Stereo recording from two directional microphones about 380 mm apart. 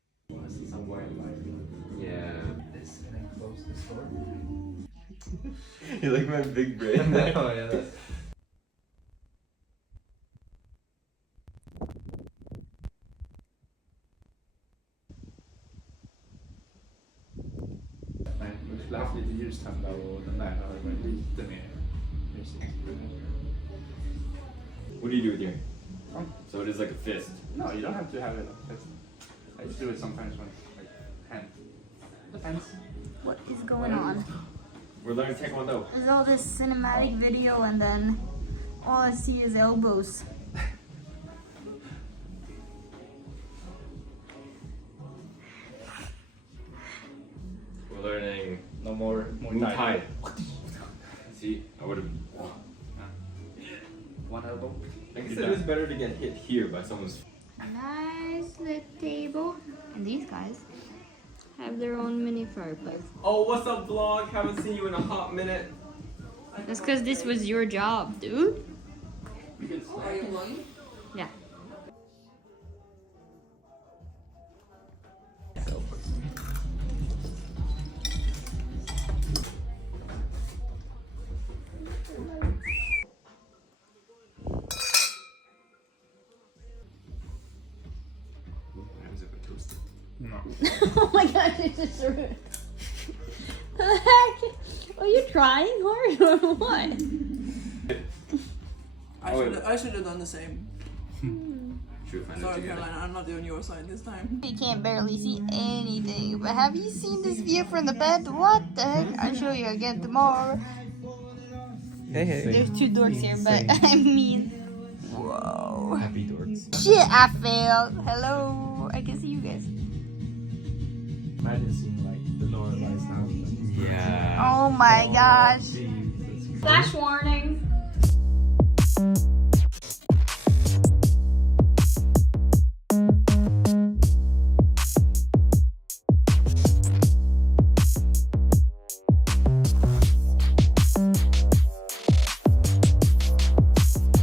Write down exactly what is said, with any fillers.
Want to see some wildlife? Yeah. This and then close the store. You like my big brain? Oh yeah. That's... Nej, vi skulle haft lite ljuständare och den där har varit lite mer musik. What do you do with your? Oh. So it is like a fist? No, you don't have to have it like a fist. I just do it sometimes when like hand. Depends. What is going on? We're learning Taekwondo. There's all this cinematic video and then all I see is elbows. We're learning no more Muay Thai. See, I would have. One elbow. I guess it is better to get hit here by someone's. Nice little table. And these guys have their own mini fireplace. Oh, what's up, vlog? Haven't seen you in a hot minute. That's because this was your job, dude. Oh, are you vlogging? Yeah. No. Oh my gosh, it's just rude. The heck? Are you trying hard or what? I should I should have done the same. Sorry, Carolina, I'm not doing your side this time. You can't barely see anything, but have you seen this view from the bed? What the heck? I'll show you again tomorrow. Hey, hey. There's two dorks here, but I mean, whoa. Happy dorks. Shit, I failed. Hello, I can see you guys. Imagine seeing like the Northern Lights now. Yeah. Oh my oh, gosh. Geez, flash warning.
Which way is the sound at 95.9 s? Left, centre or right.
Centre.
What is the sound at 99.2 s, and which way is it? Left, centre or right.
A man's voice, centre.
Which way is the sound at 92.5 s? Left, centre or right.
Centre.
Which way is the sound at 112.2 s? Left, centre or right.
Centre.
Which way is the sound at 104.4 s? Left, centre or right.
Centre.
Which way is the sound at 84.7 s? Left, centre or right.
Centre.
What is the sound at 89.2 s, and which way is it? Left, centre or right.
Music, centre.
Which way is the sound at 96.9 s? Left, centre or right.
Centre.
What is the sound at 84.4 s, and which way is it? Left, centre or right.
Clink, centre.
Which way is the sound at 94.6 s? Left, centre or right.
Centre.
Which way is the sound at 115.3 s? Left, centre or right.
Centre.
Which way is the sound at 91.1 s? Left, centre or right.
Centre.